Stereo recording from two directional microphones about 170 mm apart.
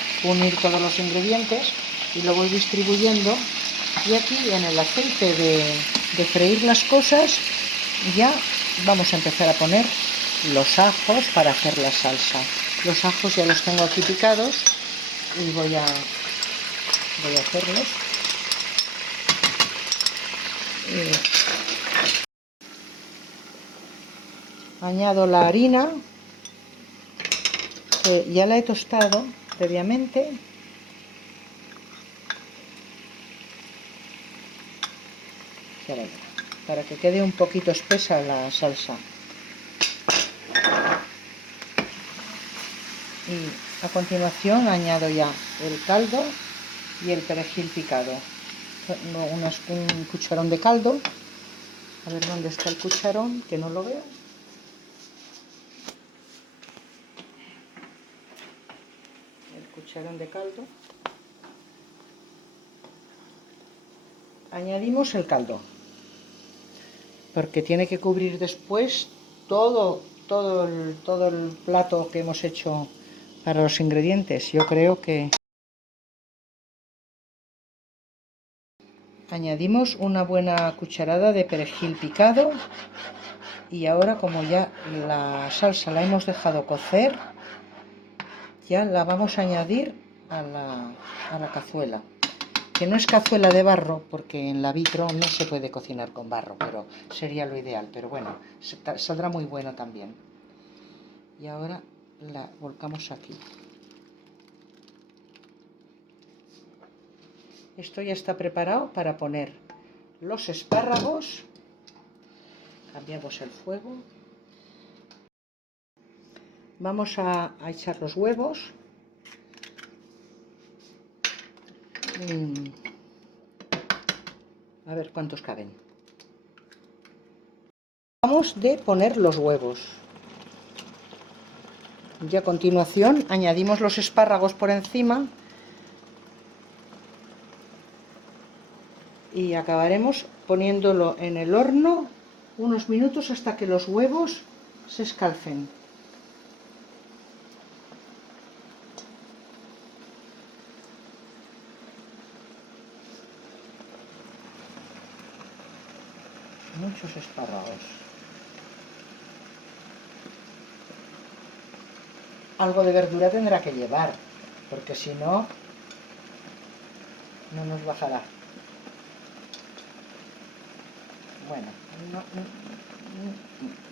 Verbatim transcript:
unir todos los ingredientes y lo voy distribuyendo. Y aquí en el aceite de, de freír las cosas ya vamos a empezar a poner los ajos para hacer la salsa. Los ajos ya los tengo aquí picados y voy a, voy a hacerlos. Eh, añado la harina, que ya la he tostado previamente. Para que quede un poquito espesa la salsa. Y a continuación añado ya el caldo y el perejil picado. Unas, un cucharón de caldo. A ver dónde está el cucharón, que no lo veo. El cucharón de caldo. Añadimos el caldo, porque tiene que cubrir después todo, todo, el, todo el plato que hemos hecho para los ingredientes. Yo creo que añadimos una buena cucharada de perejil picado y ahora, como ya la salsa la hemos dejado cocer, ya la vamos a añadir a la, a la cazuela. Que no es cazuela de barro, porque en la vitro no se puede cocinar con barro, pero sería lo ideal. Pero bueno, saldrá muy bueno también. Y ahora la volcamos aquí. Esto ya está preparado para poner los espárragos. Cambiamos el fuego. Vamos a, a echar los huevos. A ver cuántos caben. Vamos de poner los huevos. Y a continuación añadimos los espárragos por encima y acabaremos poniéndolo en el horno unos minutos hasta que los huevos se escalfen. Muchos espárragos. Algo de verdura tendrá que llevar, porque si no, no nos bajará. Bueno, no, no, no.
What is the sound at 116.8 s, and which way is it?
Speech, 45° left (ahead or behind).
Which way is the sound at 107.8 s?
60° left (ahead or behind).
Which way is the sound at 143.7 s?
25° left (ahead or behind).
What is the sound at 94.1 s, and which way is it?
Cutlery, 35° left (ahead or behind).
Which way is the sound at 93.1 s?
55° left (ahead or behind).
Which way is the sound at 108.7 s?
55° left (ahead or behind).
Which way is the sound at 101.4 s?
35° left (ahead or behind).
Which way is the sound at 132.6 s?
30° left (ahead or behind).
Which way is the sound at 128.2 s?
30° left (ahead or behind).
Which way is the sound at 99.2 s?
30° left (ahead or behind).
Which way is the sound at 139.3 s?
50° left (ahead or behind).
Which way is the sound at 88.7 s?
60° left (ahead or behind).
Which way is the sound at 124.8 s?
40° left (ahead or behind).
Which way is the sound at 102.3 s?
25° left (ahead or behind).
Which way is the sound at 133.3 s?
5° left (ahead or behind).